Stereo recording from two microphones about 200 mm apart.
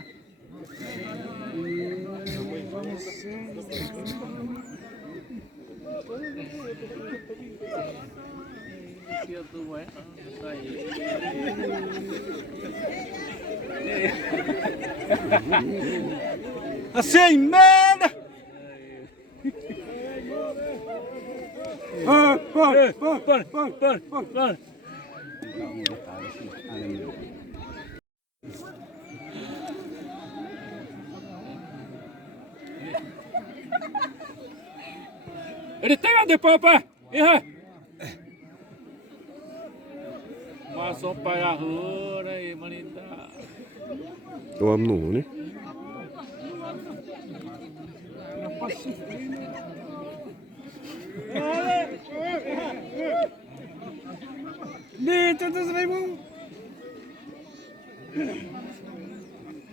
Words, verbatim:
I say, man. Pon, pon, pon, pon, pon, pon, pon. Ele tem de papa. Iya. Masuk payahur ai manita. ตัวหนูนี่นี่จะจะใส่มึง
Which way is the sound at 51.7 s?
Centre (ahead or behind).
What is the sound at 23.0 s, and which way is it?
Speech, 15° right (ahead or behind).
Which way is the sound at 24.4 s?
50° left (ahead or behind).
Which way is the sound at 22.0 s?
15° right (ahead or behind).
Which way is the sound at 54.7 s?
55° right (ahead or behind).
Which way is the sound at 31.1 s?
55° right (ahead or behind).